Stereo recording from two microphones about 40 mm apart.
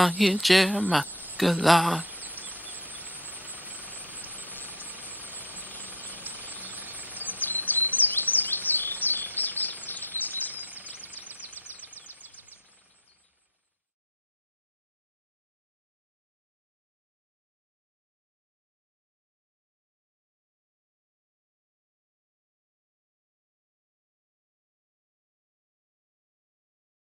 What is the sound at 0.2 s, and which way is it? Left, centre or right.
A man's voice, centre.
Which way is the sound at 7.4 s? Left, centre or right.
Left.